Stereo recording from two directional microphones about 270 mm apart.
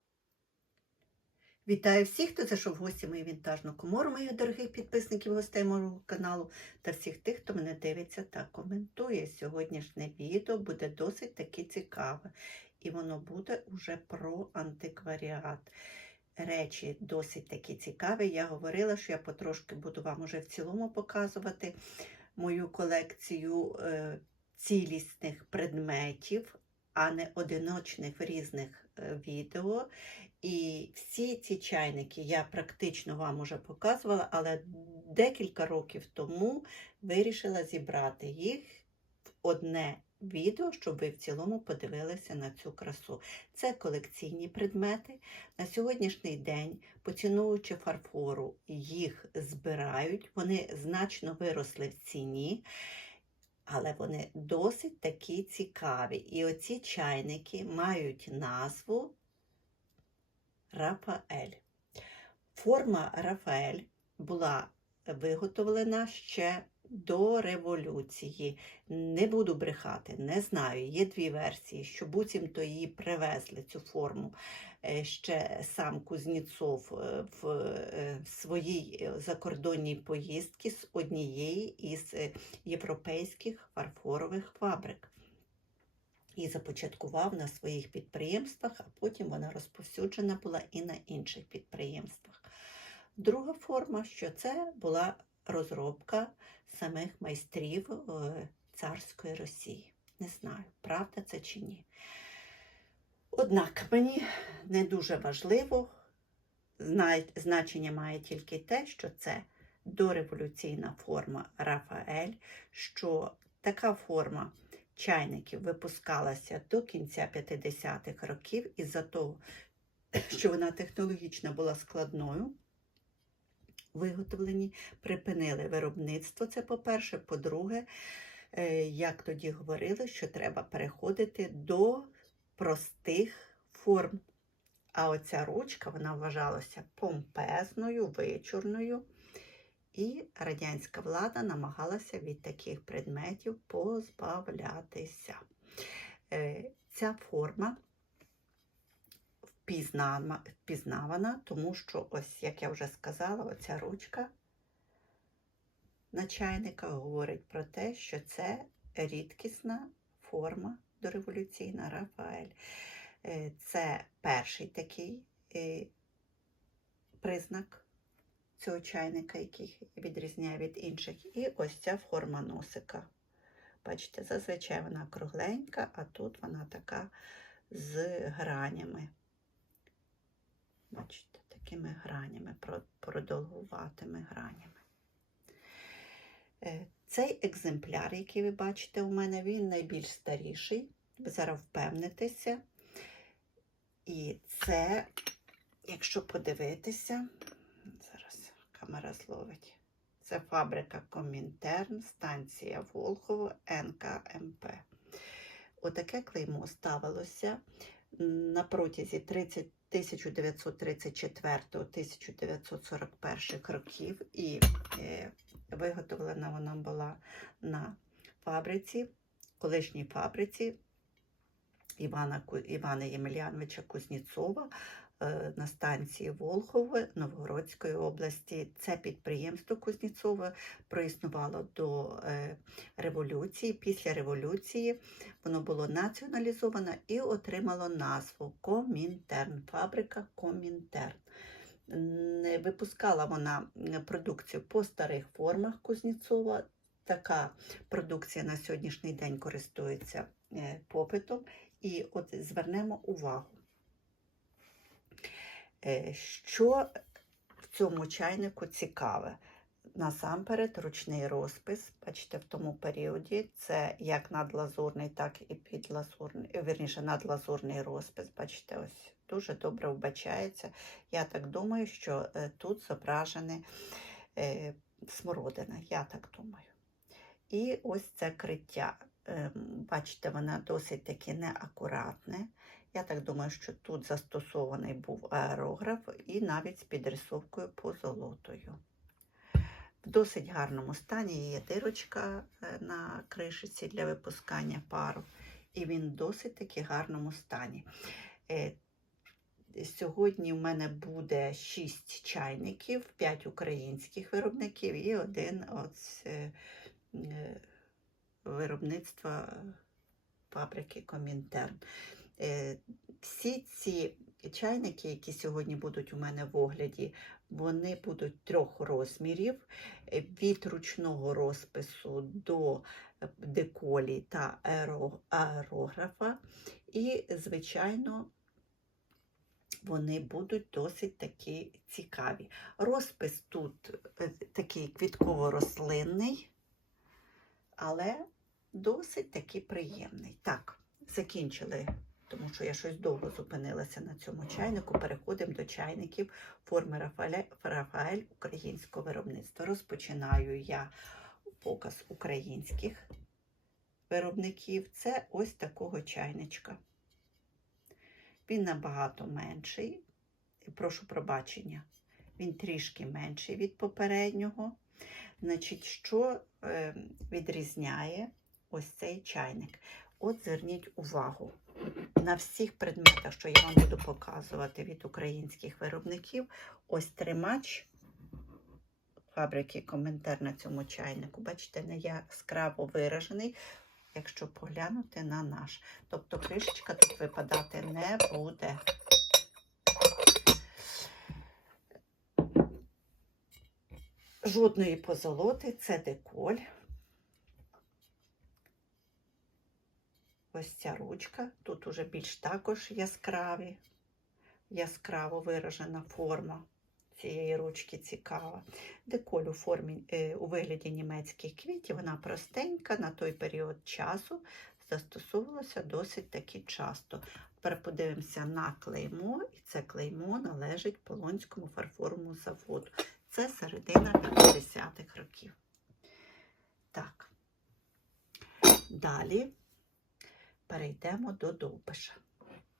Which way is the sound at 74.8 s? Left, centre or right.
Centre.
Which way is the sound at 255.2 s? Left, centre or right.
Centre.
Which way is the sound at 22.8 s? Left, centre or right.
Centre.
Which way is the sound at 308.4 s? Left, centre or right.
Centre.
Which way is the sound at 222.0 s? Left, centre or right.
Centre.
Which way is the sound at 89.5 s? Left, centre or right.
Centre.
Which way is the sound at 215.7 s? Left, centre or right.
Centre.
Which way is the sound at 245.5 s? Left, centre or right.
Centre.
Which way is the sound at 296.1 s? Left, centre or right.
Centre.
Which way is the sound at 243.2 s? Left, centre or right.
Centre.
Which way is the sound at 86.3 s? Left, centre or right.
Centre.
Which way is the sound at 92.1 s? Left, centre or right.
Centre.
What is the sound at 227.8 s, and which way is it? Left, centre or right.
Speech, centre.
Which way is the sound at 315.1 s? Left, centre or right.
Centre.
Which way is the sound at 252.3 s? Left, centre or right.
Centre.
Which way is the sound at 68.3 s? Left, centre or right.
Centre.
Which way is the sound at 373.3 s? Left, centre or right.
Centre.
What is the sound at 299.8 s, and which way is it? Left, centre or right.
Speech, centre.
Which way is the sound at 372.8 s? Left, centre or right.
Centre.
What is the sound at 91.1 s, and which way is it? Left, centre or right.
Speech, centre.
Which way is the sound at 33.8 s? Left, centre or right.
Centre.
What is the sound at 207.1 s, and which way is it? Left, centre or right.
Speech, centre.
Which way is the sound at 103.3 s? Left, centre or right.
Centre.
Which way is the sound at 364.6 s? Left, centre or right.
Centre.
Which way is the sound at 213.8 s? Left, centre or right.
Centre.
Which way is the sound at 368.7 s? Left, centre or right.
Centre.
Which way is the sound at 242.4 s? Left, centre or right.
Centre.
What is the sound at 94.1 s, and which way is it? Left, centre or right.
A woman's voice, centre.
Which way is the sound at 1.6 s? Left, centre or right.
Centre.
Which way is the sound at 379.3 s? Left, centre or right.
Centre.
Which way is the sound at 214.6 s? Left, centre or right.
Centre.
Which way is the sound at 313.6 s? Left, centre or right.
Centre.